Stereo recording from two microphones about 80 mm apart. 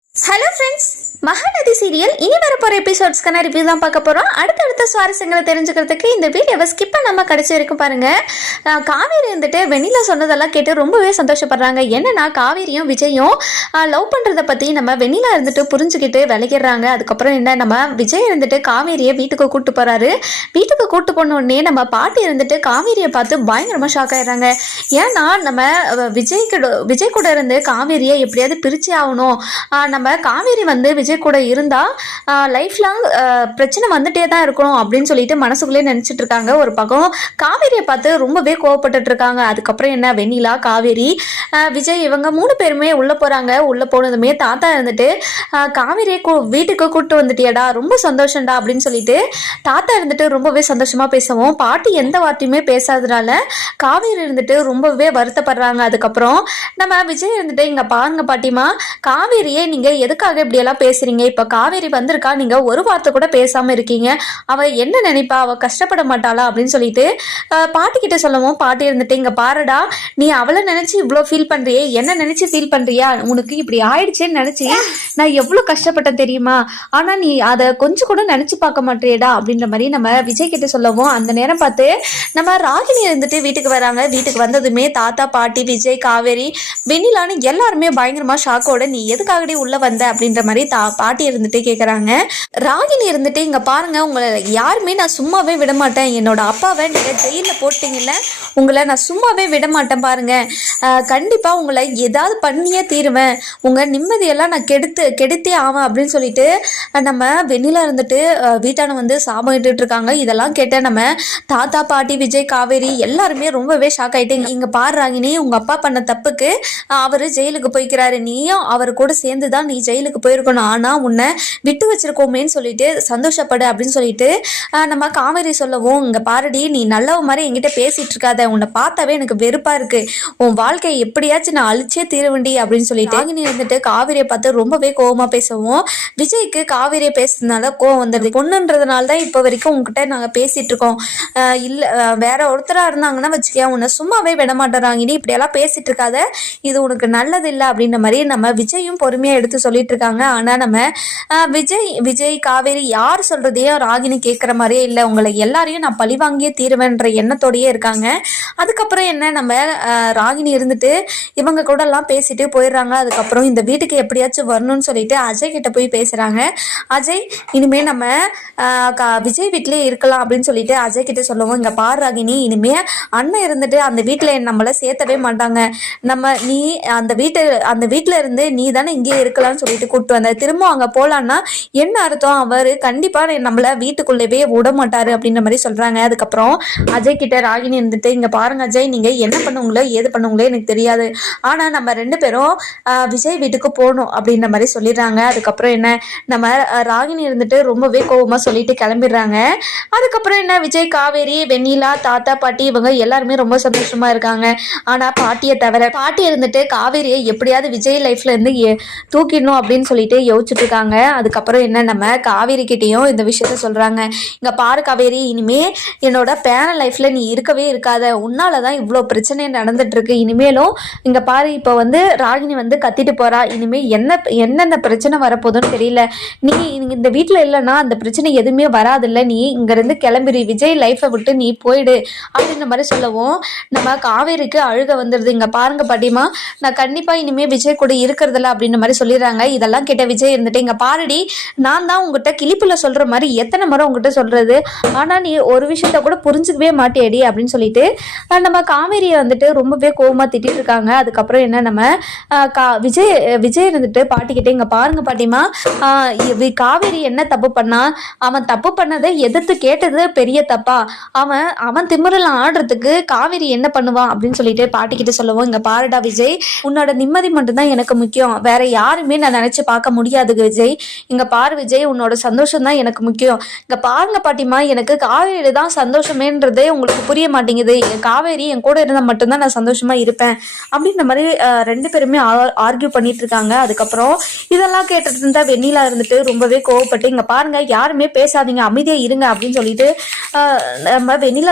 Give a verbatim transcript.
Hello friends, Mahanadi serial இனி வரப்போகிற எபிசோட்ஸ்க்கான review தான் பார்க்க போகிறோம். அடுத்தடுத்த சுவாரஸ்யங்களை தெரிஞ்சுக்கிறதுக்கு இந்த வீடியோவை ஸ்கிப் பண்ணாமல் கடைசி வரைக்கும் பாருங்கள். காவேரி வந்துட்டு வெண்ணிலா சொன்னதெல்லாம் கேட்டு ரொம்பவே சந்தோஷப்படுறாங்க. என்னன்னா காவேரியும் விஜயும் லவ் பண்ணுறதை பற்றி நம்ம வெண்ணிலா இருந்துட்டு புரிஞ்சுக்கிட்டு விலகிடுறாங்க. அதுக்கப்புறம் என்ன, நம்ம விஜய் இருந்துட்டு காவேரியை வீட்டுக்கு கூப்பிட்டு போகிறாரு. வீட்டுக்கு கூப்பிட்டு போனோடனே நம்ம பாட்டி இருந்துட்டு காவேரியை பார்த்து பயங்கரமாக ஷாக் ஆகிடுறாங்க. ஏன்னா நம்ம விஜய் கூட விஜய் கூட இருந்து காவேரியை எப்படியாவது பிரிச்சே ஆகணும், நம்ம காவேரி வந்து விஜய் கூட இருந்தால் லைஃப் லாங் பிரச்சனை வந்துட்டே தான் இருக்கணும் அப்படின்னு சொல்லிட்டு மனசுக்குள்ளே நினச்சிட்டு இருக்காங்க. ஒரு பக்கம் காவேரியை பார்த்து ரொம்பவே கோவப்பட்டு இருக்காங்க. அதுக்கப்புறம் என்ன, வெண்ணிலா, காவேரி, விஜய் இவங்க மூணு பேருமே உள்ளே போகிறாங்க. உள்ளே போனதுமே தாத்தா இருந்துட்டு காவேரியை வீட்டுக்கு கூப்பிட்டு வந்துட்டியாடா, ரொம்ப சந்தோஷம்டா அப்படின்னு சொல்லிட்டு தாத்தா இருந்துட்டு ரொம்பவே சந்தோஷமாக பேசவும், பாட்டி எந்த வார்த்தையுமே பேசாததுனால காவேரி இருந்துட்டு ரொம்பவே வருத்தப்படுறாங்க. அதுக்கப்புறம் நம்ம விஜய் இருந்துட்டு இங்கே பாருங்க பாட்டிமா, காவேரியை நீங்கள் எதுக்காக இப்படியெல்லாம் பேசுறீங்க? இப்போ காவேரி வந்திருக்கா, நீங்கள் ஒரு வார்த்தை கூட பேசாமல் இருக்கீங்க, அவள் என்ன நினைப்பா, அவள் கஷ்டப்பட மாட்டாளா அப்படின்னு சொல்லிட்டு பாட்டிக்கிட்ட சொல்லவும், பாட்டி இருந்துட்டு இங்கே பாருடா, நீ அவளை நினச்சி இவ்வளோ ஃபீல் பண்ணுறியே, என்ன நினச்சி ஃபீல் பண்ணுறியா, உனக்கு இப்படி ஆயிடுச்சேன்னு நினச்சி நான் எவ்வளோ கஷ்டப்பட்டேன் தெரியுமா, ஆனால் நீ அதை கொஞ்சம் கூட நினச்சி பார்க்க மாட்டேடா அப்படின்ற மாதிரி நம்ம விஜய் கிட்ட சொல்லவும், அந்த நேரம் பார்த்து நம்ம ராகினி இருந்துட்டு வீட்டுக்கு வராங்க. வீட்டுக்கு வந்ததுமே தாத்தா, பாட்டி, விஜய், காவேரி, வெண்ணிலான்னு எல்லாருமே பயங்கரமாக ஷாக்கோட, நீ எதுக்காகடி உள்ள வந்த அப்படின்ற மாதிரி தா பாட்டி இருந்துட்டு கேட்குறாங்க. ராகினி இருந்துட்டு இங்கே பாருங்க, உங்களை யாருமே நான் சும்மாவே விட மாட்டேன், என்னோட அப்பாவை நீங்கள் ஜெயிலில் போட்டிங்கல்ல, உங்களை நான் சும்மாவே விட மாட்டேன் பாருங்க, கண்டிப்பாக உங்களை ஏதாவது பண்ணியே தீருவேன், உங்கள் நிம்மதியெல்லாம் நான் கெடுத்து கெடுத்தே ஆவேன் அப்படின்னு சொல்லிட்டு நம்ம வெண்ணிலா இருந்துட்டு வீட்டான வந்து சாபம் இட்டுட்டு இருக்காங்க. இதெல்லாம் கேட்ட நம்ம தாத்தா, பாட்டி, விஜய், காவேரி எல்லாருமே ரொம்பவே ஷாக் ஆகிட்டு, இங்கே பாரு ராகினி, உங்கள் அப்பா பண்ண தப்புக்கு அவர் ஜெயிலுக்கு போய்க்கிறாரு, நீயும் அவர் கூட சேர்ந்து தான் நீ ஜெயிலுக்கு போயிருக்கணும், ஆனால் உன்னை விட்டு வச்சிருக்கோமேன்னு சொல்லிட்டு சந்தோஷப்படு அப்படின்னு சொல்லிட்டு நம்ம காவேரி சொல்லவும், இங்கே பாருடி, நீ நல்ல மாதிரி என்கிட்ட பேசிட்டு இருக்காத, உன்னை பார்த்தாவே எனக்கு வெறுப்பா இருக்கு, உன் வாழ்க்கையை எப்படியாச்சும் நான் அழிச்சே தீருவேண்டி அப்படின்னு சொல்லிட்டு ராகினி இருந்துட்டு காவேரியை பார்த்து ரொம்பவே கோவமா பேசவும், விஜய்க்கு காவேரியை பேசுறதுனால கோவம் வந்துடுது. பொண்ணுன்றதுனால தான் இப்போ வரைக்கும் உங்ககிட்ட நாங்கள் பேசிட்டு இருக்கோம், இல்லை வேற ஒருத்தரா இருந்தாங்கன்னா வச்சுக்கேன், உன்னை சும்மாவே விட மாட்டேறாங்க, நீ இப்படியெல்லாம் பேசிட்டு இருக்காத, இது உனக்கு நல்லது இல்லை அப்படின்ற மாதிரி நம்ம விஜயும் பொறுமையா எடுத்து சொல்லிட்டு இருக்காங்க. ஆனா நம்ம விஜய் விஜய் காவேரி யார் சொல்றதையும் ராகினி கேட்குற மாதிரியே இல்லை, உங்களை எல்லாரையும் நான் பழி வாங்கியே தீருவேன்ற எண்ணத்தோடையே இருக்காங்க. அதுக்கப்புறம் என்ன, நம்ம ராகினி இருந்துட்டு இவங்க கூட எல்லாம் பேசிட்டு போயிடுறாங்க. அதுக்கப்புறம் இந்த வீட்டுக்கு எப்படியாச்சும் வரணும்னு சொல்லிட்டு அஜய் கிட்ட போய் பேசுறாங்க. அஜய், இனிமே நம்ம விஜய் வீட்டிலே இருக்கலாம் அப்படின்னு சொல்லிட்டு அஜய் கிட்ட சொல்லுவோம், இங்க பாரு ராகினி, இனிமே அண்ணன் இருந்துட்டு அந்த வீட்டுல நம்மளை சேர்த்தவே மாட்டாங்க, நம்ம நீ அந்த வீட்டு அந்த வீட்டுல இருந்து நீ தானே இங்கே இருக்கலாம்னு சொல்லிட்டு கூப்பிட்டு வந்த, திரும்ப அங்க போலான்னா என்ன அர்த்தம், அவரு கண்டிப்பா நம்மள வீட்டுக்குள்ளவே விட மாட்டாரு அப்படின்ற மாதிரி சொல்றாங்க. அதுக்கப்புறம் அஜய் கிட்ட ராகினி இருந்துட்டு, இங்க பாருங்க அஜய், நீங்க என்ன பண்ணுவீங்களோ ஏது பண்ணுவீங்களோ எனக்கு தெரியாது, ஆனா நம்ம ரெண்டு பேரும் விஜய் வீட்டுக்கு போகணும் அப்படின்ற மாதிரி சொல்லிடுறாங்க. அதுக்கப்புறம் என்ன, நம்ம ராகினி இருந்துட்டு ரொம்பவே கோபமா சொல்லிட்டு கிளம்பிடுறாங்க. அதுக்கப்புறம் என்ன, விஜய், காவேரி, வெண்ணிலா, தாத்தா, பாட்டி இவங்க எல்லாருமே ரொம்ப சந்தோஷமா இருக்காங்க. ஆனா பாட்டியை தவிர பாட்டி இருந்துட்டு காவேரியை எப்படியாவது விஜய் லைஃப்ல இருந்து தூக்கிடணும் அப்படின்னு சொல்லிட்டு யோசிச்சுட்டு இருக்காங்க. அதுக்கப்புறம் என்ன, நம்ம காவேரி கிட்டையும் இந்த விஷயத்த சொல்றாங்க, இங்க பாரு காவேரி, இனிமே என்னோட பேரன் லைஃப்ல நீ இருக்கவே இருக்காத, உன்னாலதான் இவ்வளவு பிரச்சனை நடந்துட்டு இருக்கு, இனிமேலும் இங்க பாரு, இப்ப வந்து ராகினி வந்து கத்திட்டு போறா, இனிமே என்ன என்னென்ன பிரச்சனை வரப்போதுன்னு தெரியல, நீ இந்த வீட்டுல இல்லைன்னா அந்த பிரச்சனை எதுவுமே வராது இல்ல, நீ இங்க இருந்து கிளம்பிடு, விஜய் லைஃபை விட்டு நீ போயிடு அப்படின்ற மாதிரி சொல்லவும், நம்ம காவேரிக்கு அழுக வந்துடுது. இங்க பாருங்க பாட்டிமா, நான் கண்டிப்பா இனிமே விஜய் கூட இருக்கிறதில்ல அப்படின்ற மாதிரி சொல்லிடுறாங்க. இதெல்லாம் கேட்ட விஜய் இருந்துட்டு, இங்க பாருடி, நான் தான் உங்ககிட்ட கிளிப்புல சொல்ற மாதிரி எத்தனை முறை உங்ககிட்ட சொல்றது, ஆனா நீ ஒரு விஷயத்த கூட புரிஞ்சுக்கவே மாட்டேடி அப்படின்னு சொல்லிட்டு நம்ம காவேரியை வந்துட்டு ரொம்பவே கோவமா திட்டிட்டு இருக்காங்க. அதுக்கப்புறம் என்ன, நம்ம விஜய் விஜய் இருந்துட்டு பாட்டிக்கிட்ட, இங்க பாருங்க பாட்டிமா, காவேரி என்ன தப்பு பண்ணா, அவன் தப்பு பண்ணதை எதிர்த்து கேட்டது பெரிய தப்பா, அவன் அவன் திமிரில் ஆடுறதுக்கு காவேரி என்ன பண்ணுவான் அப்படின்னு சொல்லிட்டு பாட்டிக்கிட்ட சொல்லுவோம், இங்க பாருடா விஜய், உன்னோட நிம்மதி மட்டும்தான் எனக்கு முக்கியம், வேற யாருமே நான் நினைச்சு பார்க்க முடியாது விஜய், இங்க பாரு விஜய், உன்னோட சந்தோஷம் தான் எனக்கு முக்கியம், இங்க பாருங்க பாட்டிமா, எனக்கு காவேரி தான் சந்தோஷமேன்றதே உங்களுக்கு புரிய மாட்டேங்குது, காவேரி என் கூட இருந்தால் மட்டும்தான் நான் சந்தோஷமா இருப்பேன் அப்படின்ற மாதிரி ரெண்டு பேருமே ஆர்கியூ பண்ணிட்டு இருக்காங்க. அதுக்கப்புறம் இதெல்லாம் கேட்டுட்டு இருந்தா வெண்ணிலா இருந்துட்டு ரொம்பவே கோவப்பட்டு, இங்க பாருங்க யாருமே பேசாதீங்க, அமைதியா இருங்க அப்படின்னு சொல்லிட்டு நம்ம வெண்ணிலா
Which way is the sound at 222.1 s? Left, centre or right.
Centre.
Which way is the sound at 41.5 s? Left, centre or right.
Centre.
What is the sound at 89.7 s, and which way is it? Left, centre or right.
A woman's voice, centre.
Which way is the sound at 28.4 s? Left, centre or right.
Centre.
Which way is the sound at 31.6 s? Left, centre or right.
Centre.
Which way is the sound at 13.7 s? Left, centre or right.
Centre.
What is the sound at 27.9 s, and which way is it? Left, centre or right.
A woman's voice, right.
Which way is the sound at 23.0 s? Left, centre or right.
Centre.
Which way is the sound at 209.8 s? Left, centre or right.
Centre.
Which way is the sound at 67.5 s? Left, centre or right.
Centre.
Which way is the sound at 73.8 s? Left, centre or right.
Left.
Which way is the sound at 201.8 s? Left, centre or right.
Centre.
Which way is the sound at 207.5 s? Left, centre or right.
Centre.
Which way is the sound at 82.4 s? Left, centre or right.
Centre.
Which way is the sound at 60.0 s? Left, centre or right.
Centre.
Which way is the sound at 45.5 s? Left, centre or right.
Centre.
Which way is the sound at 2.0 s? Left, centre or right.
Centre.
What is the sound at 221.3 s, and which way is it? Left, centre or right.
A woman's voice, centre.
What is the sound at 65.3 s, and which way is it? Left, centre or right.
Speech, centre.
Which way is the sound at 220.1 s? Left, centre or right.
Centre.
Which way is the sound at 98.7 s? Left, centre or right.
Centre.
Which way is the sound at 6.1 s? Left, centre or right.
Centre.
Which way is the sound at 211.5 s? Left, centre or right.
Centre.